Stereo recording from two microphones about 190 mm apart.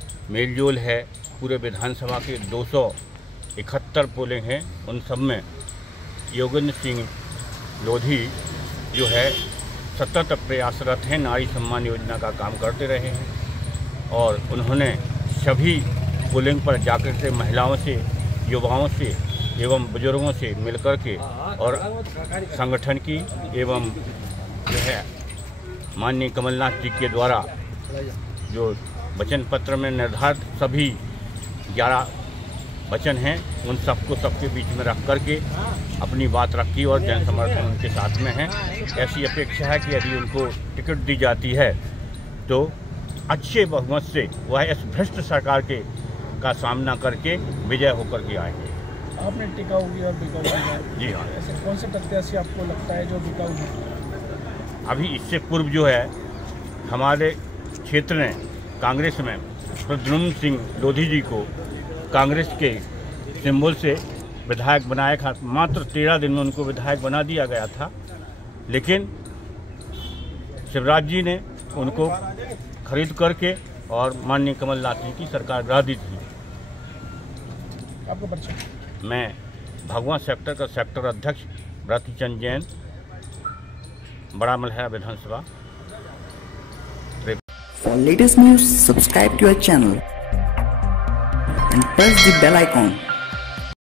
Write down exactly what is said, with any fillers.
मेलजोल है। पूरे विधानसभा के दो सौ इकहत्तर पोलिंग हैं, उन सब में योगेंद्र सिंह लोधी जो है सतत प्रयासरत हैं, नारी सम्मान योजना का काम करते रहे हैं और उन्होंने सभी पोलिंग पर जाकर से महिलाओं से, युवाओं से एवं बुजुर्गों से मिलकर के और संगठन की एवं जो है माननीय कमलनाथ जी के द्वारा जो वचन पत्र में निर्धारित सभी ग्यारह वचन हैं उन सबको सबके बीच में रख करके अपनी बात रखी और जन समर्थन उनके साथ में है। ऐसी अपेक्षा है कि यदि उनको टिकट दी जाती है तो अच्छे बहुमत से वह इस भ्रष्ट सरकार के का सामना करके विजय होकर के आएंगे। आपने टिका होगी और बिका होगी। जी हाँ। ऐसे कौन से प्रत्याशी आपको लगता है जो बिका होगी? अभी इससे पूर्व जो है हमारे क्षेत्र में कांग्रेस में प्रद्युम्न सिंह लोधी जी को कांग्रेस के सिंबल से विधायक बनाया था। मात्र तेरह दिन में उनको विधायक बना दिया गया था, लेकिन शिवराज जी ने उनको खरीद करके और माननीय कमलनाथ जी की सरकार गिरा दी थी। आपको परिचय? मैं भगवान सेक्टर का सेक्टर अध्यक्ष व्रतचंद जैन, बड़ा मलहरा विधानसभा। For latest news, subscribe to our channel and press the bell icon.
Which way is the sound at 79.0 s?
Centre (ahead or behind).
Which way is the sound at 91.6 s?
Centre (ahead or behind).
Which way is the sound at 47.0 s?
5° left (ahead or behind).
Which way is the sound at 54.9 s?
5° left (ahead or behind).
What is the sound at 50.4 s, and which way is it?
Speech, 30° left (ahead or behind).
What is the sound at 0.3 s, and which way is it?
Speech, 5° left (ahead or behind).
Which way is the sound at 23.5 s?
5° right (ahead or behind).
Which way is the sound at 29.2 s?
Centre (ahead or behind).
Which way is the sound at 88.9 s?
60° left (ahead or behind).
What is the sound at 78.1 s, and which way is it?
Speech, 35° right (ahead or behind).